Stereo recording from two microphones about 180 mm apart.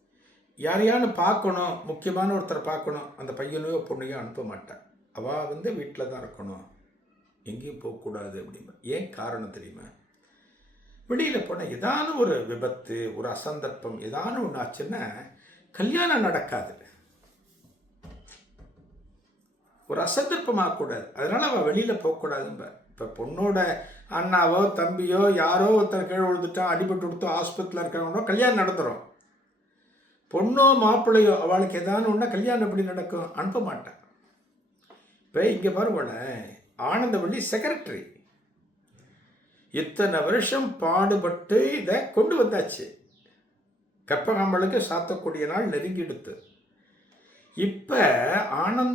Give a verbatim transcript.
யாரையானு பார்க்கணும், முக்கியமான ஒருத்தரை பார்க்கணும், அந்த பையனையோ பொண்ணையோ அனுப்ப மாட்டேன். அவள் வந்து வீட்டில் தான் இருக்கணும், எங்கேயும் போகக்கூடாது அப்படிமா. ஏன் காரணம் தெரியுமா? வெளியில் போனால் ஏதான ஒரு விபத்து, ஒரு அசந்தர்ப்பம் ஏதான ஒன்று ஆச்சுன்னா கல்யாணம் நடக்காது. ஒரு அசந்தர்ப்பமாகக்கூடாது, அதனால் அவள் வெளியில் போகக்கூடாதும்ப. இப்போ பொண்ணோட அண்ணாவோ தம்பியோ யாரோ ஒருத்தர் கீழே விழுந்துட்டா, அடிபட்டு கொடுத்தோ, ஹாஸ்பிட்டலில் இருக்கிறவங்களோ கல்யாணம் நடத்துகிறோம். பொண்ணோ மாப்பிள்ளையோ அவளுக்கு எதான ஒன்றா கல்யாணம் எப்படி நடக்கும்? அனுப்ப மாட்டேன். இப்போ இங்கே பாருங்கள, ஆனந்தவள்ளி செக்ரட்டரி இத்தனை வருஷம் பாடுபட்டு இதை கொண்டு வந்தாச்சு. கற்பகாம்பலுக்கு சாத்தக்கூடிய நாள் நெருங்கி எடுத்து இப்போ ஆனந்த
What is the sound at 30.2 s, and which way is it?
Speech, 10° left (ahead or behind).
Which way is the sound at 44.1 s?
10° left (ahead or behind).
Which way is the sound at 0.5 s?
10° left (ahead or behind).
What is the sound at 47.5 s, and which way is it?
Speech, 10° left (ahead or behind).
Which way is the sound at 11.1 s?
10° left (ahead or behind).